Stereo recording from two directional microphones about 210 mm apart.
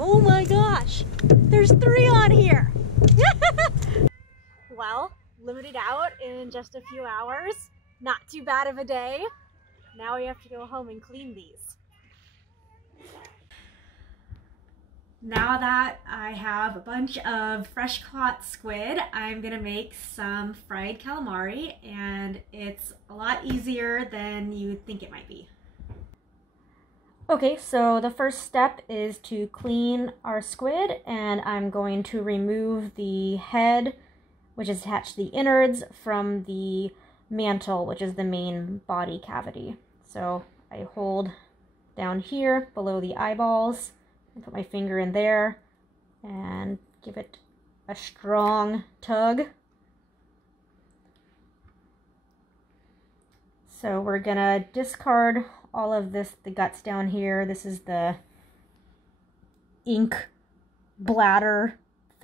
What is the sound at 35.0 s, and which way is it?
Speech, 20° left (ahead or behind).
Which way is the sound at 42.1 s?
20° left (ahead or behind).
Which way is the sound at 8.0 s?
5° right (ahead or behind).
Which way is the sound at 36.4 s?
20° left (ahead or behind).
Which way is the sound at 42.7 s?
20° left (ahead or behind).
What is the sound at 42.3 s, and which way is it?
Speech, centre (ahead or behind).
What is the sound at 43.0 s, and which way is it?
Speech, 5° right (ahead or behind).